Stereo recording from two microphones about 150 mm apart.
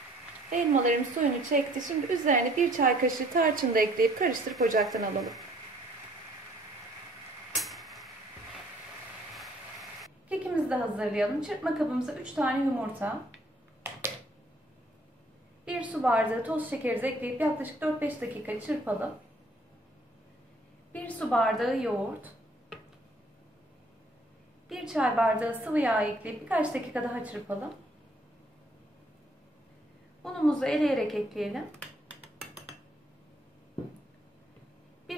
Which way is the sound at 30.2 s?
5° left (ahead or behind).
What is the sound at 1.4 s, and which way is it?
A woman's voice, 60° right (ahead or behind).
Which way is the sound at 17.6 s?
10° right (ahead or behind).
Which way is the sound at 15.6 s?
5° right (ahead or behind).